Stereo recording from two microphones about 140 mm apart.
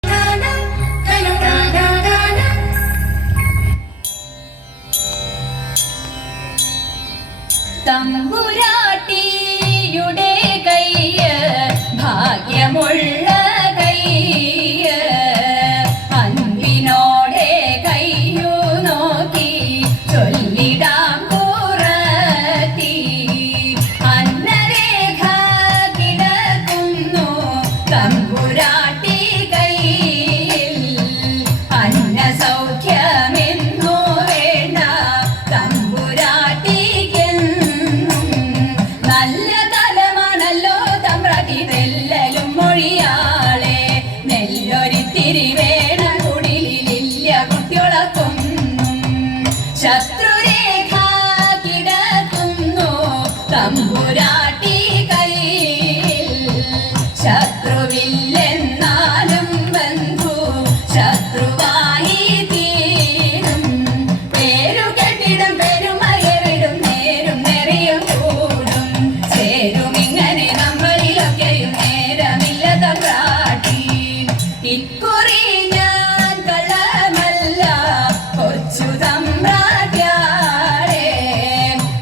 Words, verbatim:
തമ്പുരാട്ടിയുടെ കയ്യ് ഭാഗ്യമുള്ള കയ്യ് അൻപിനോടെ കയ്യു നോക്കി ചൊല്ലിടാം പുറത്തി അന്നരേഖ കിടക്കുന്നു തമ്പുരാട്ടി കയ്യിൽ അന്ന സൗഖ്യമെന്നു വേണ്ട തമ്പുരാട്ടി ശത്രുരേഖ കിടക്കുന്നു തമ്പുരാട്ടി കയ്യിൽ ശത്രുവില്ലെന്നാലും ബന്ധു ശത്രുവായി തീരും പേരു കെട്ടിടും പെരുമയവിടും നേരും നെറിയും കൂടും ചേരും ഇങ്ങനെ നമ്മളിലൊക്കെയും നേരമില്ല തമ്പ്രാട്ടി ഇക്കുറി ഞാൻ കള്ളമല്ല കൊച്ചു തമ്പ്രാ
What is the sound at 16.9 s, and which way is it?
Music, 30° right (ahead or behind).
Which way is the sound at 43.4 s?
25° right (ahead or behind).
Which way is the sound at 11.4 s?
5° right (ahead or behind).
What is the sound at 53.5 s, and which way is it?
Music, 35° right (ahead or behind).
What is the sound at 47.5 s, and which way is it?
Music, 30° right (ahead or behind).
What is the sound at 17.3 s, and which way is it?
Music, 10° right (ahead or behind).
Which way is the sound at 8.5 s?
15° right (ahead or behind).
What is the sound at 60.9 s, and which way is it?
Music, 30° right (ahead or behind).